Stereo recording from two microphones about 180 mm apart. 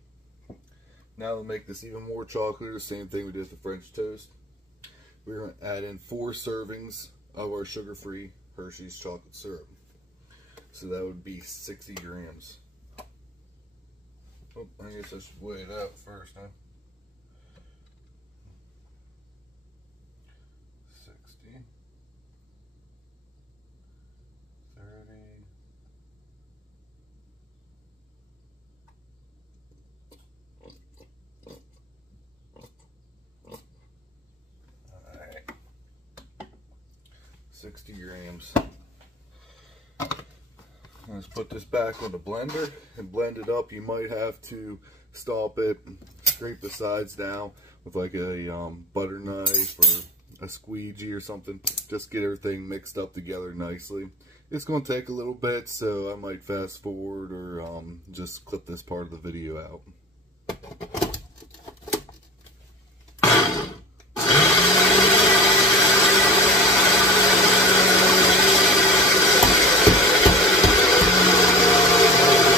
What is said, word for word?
Now to make this even more chocolatey, the same thing we did with the French toast. We're going to add in four servings of our sugar-free Hershey's chocolate syrup. So that would be sixty grams. Oh, I guess I should weigh it out first, huh? sixty, thirty, alright, sixty grams. Let's put this back on the blender and blend it up. You might have to stop it, scrape the sides down with like a um, butter knife or a squeegee or something. Just get everything mixed up together nicely. It's going to take a little bit, so I might fast forward or um, just clip this part of the video out.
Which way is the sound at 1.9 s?
15° right (ahead or behind).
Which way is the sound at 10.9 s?
15° right (ahead or behind).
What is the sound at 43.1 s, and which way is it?
Speech, 15° right (ahead or behind).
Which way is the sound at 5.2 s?
20° right (ahead or behind).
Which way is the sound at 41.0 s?
Centre (ahead or behind).